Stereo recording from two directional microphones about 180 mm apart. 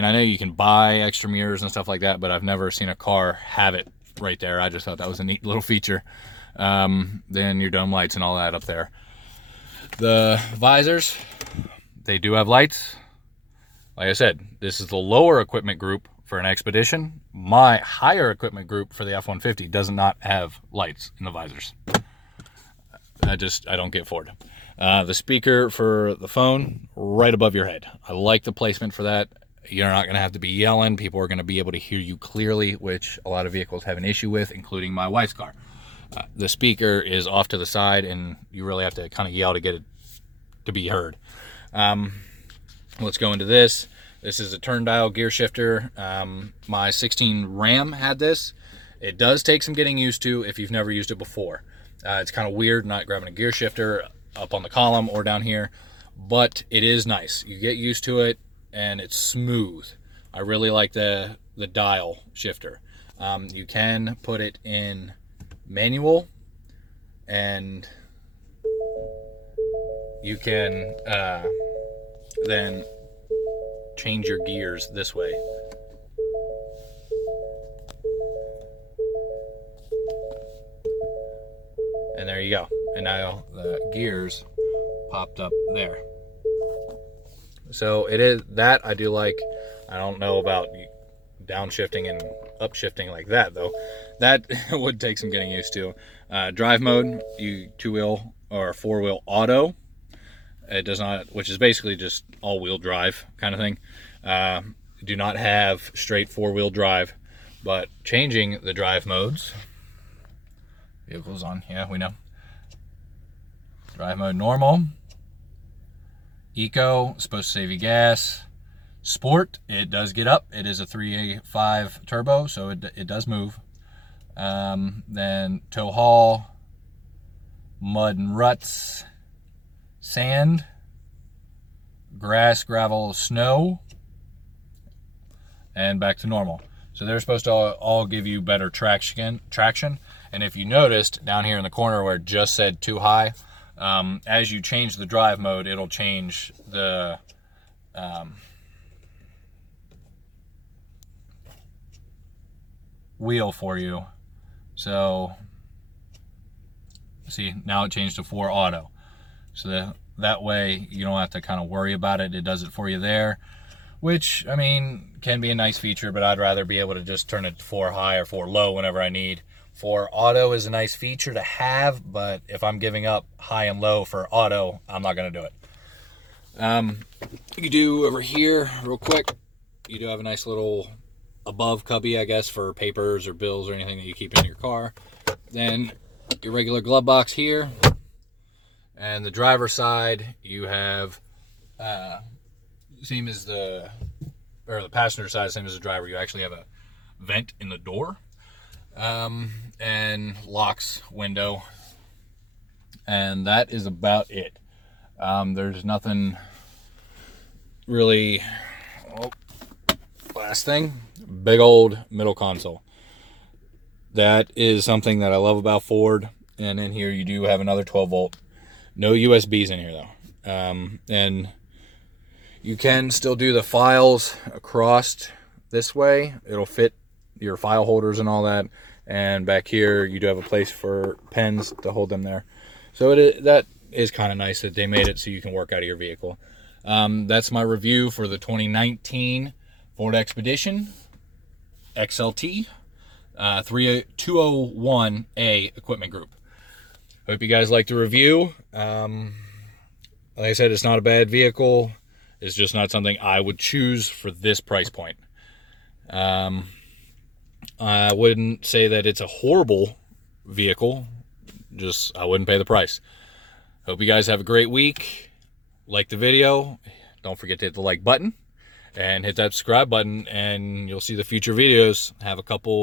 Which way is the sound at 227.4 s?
20° right (ahead or behind).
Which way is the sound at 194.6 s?
15° left (ahead or behind).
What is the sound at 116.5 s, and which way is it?
Speech, 10° right (ahead or behind).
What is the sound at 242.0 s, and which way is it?
Speech, 35° right (ahead or behind).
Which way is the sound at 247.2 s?
50° left (ahead or behind).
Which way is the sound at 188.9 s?
20° left (ahead or behind).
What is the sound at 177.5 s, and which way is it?
Speech, 40° left (ahead or behind).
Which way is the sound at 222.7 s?
20° right (ahead or behind).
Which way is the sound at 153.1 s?
10° right (ahead or behind).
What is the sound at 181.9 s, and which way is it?
Speech, 30° left (ahead or behind).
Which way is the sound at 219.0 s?
40° right (ahead or behind).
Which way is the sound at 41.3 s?
10° left (ahead or behind).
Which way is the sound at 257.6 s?
45° left (ahead or behind).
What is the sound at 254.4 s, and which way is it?
Speech, 30° left (ahead or behind).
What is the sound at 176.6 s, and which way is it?
Speech, 5° left (ahead or behind).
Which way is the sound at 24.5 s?
45° left (ahead or behind).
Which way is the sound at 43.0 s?
10° right (ahead or behind).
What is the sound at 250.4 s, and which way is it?
Speech, 60° left (ahead or behind).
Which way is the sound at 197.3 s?
Centre (ahead or behind).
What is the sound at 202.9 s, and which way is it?
Speech, 25° left (ahead or behind).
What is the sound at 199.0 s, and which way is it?
Speech, 15° left (ahead or behind).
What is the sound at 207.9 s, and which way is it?
Speech, 40° left (ahead or behind).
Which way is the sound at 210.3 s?
25° right (ahead or behind).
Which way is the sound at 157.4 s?
5° right (ahead or behind).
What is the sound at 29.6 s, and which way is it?
Speech, 65° left (ahead or behind).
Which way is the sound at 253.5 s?
65° left (ahead or behind).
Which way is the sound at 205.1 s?
10° left (ahead or behind).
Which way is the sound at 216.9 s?
Centre (ahead or behind).